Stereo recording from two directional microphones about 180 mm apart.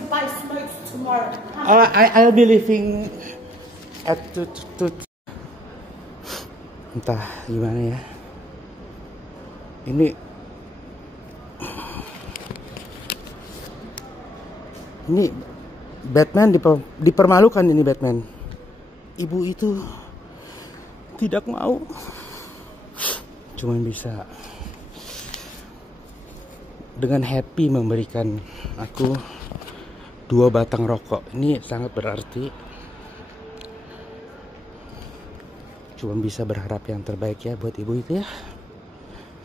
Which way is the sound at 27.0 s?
5° left (ahead or behind).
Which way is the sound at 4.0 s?
20° right (ahead or behind).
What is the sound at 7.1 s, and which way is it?
Speech, 10° left (ahead or behind).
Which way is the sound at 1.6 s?
50° right (ahead or behind).